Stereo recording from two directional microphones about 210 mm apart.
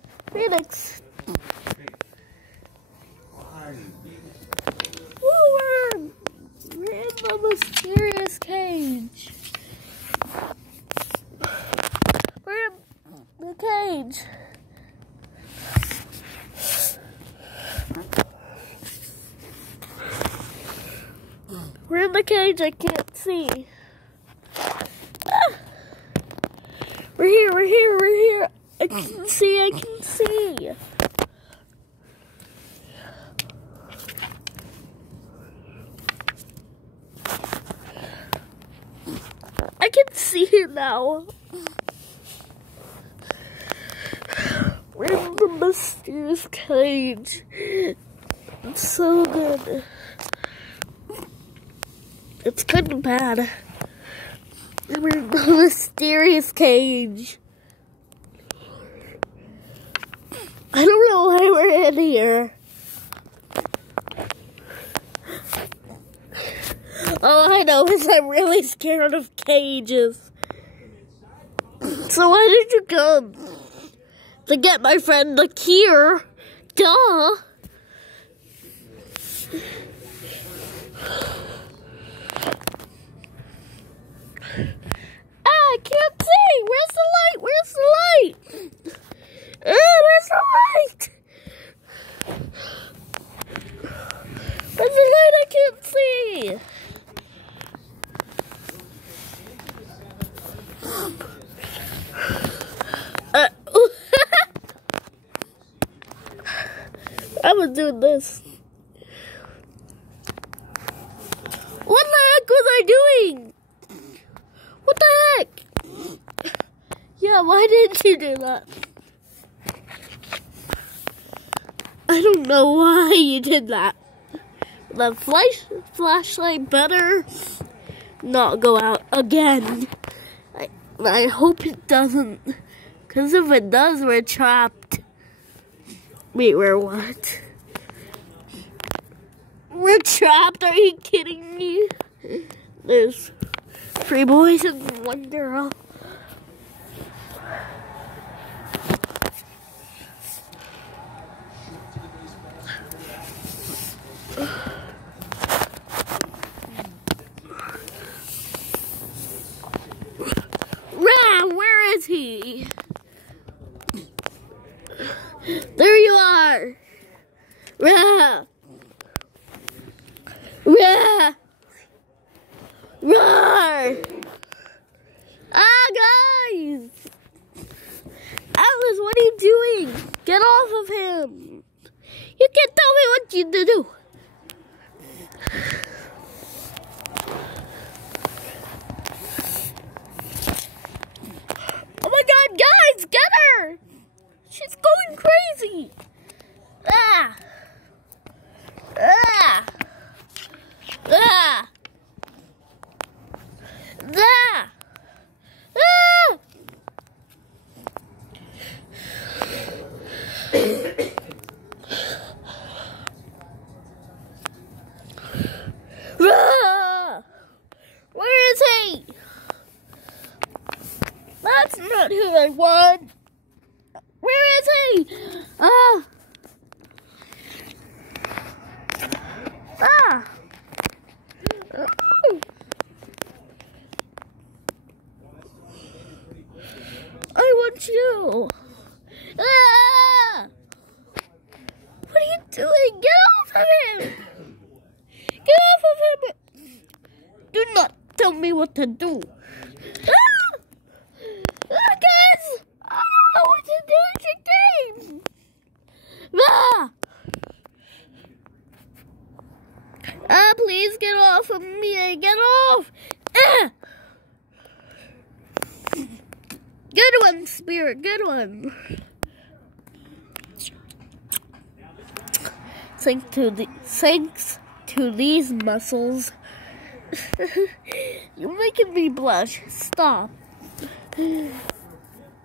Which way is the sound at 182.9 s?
40° right (ahead or behind).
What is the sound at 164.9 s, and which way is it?
Speech, 40° right (ahead or behind).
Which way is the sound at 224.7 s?
55° right (ahead or behind).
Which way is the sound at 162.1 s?
90° right.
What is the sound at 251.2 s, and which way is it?
Gasp, 50° right (ahead or behind).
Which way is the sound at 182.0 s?
20° right (ahead or behind).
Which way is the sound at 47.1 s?
10° right (ahead or behind).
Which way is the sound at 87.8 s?
Centre (ahead or behind).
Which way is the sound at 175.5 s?
30° right (ahead or behind).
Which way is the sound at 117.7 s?
35° right (ahead or behind).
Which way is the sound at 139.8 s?
40° right (ahead or behind).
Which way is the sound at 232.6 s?
90° right.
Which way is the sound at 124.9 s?
20° right (ahead or behind).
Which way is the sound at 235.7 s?
40° right (ahead or behind).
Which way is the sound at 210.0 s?
40° right (ahead or behind).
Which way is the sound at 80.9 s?
25° right (ahead or behind).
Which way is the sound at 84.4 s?
50° right (ahead or behind).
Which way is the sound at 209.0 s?
35° right (ahead or behind).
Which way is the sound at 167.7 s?
65° right (ahead or behind).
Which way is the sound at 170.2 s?
15° right (ahead or behind).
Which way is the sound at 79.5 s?
30° right (ahead or behind).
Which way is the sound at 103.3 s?
Centre (ahead or behind).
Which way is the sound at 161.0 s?
25° right (ahead or behind).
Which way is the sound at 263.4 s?
50° right (ahead or behind).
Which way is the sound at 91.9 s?
20° right (ahead or behind).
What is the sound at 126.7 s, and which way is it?
A woman's voice, 35° right (ahead or behind).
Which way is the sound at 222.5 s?
35° right (ahead or behind).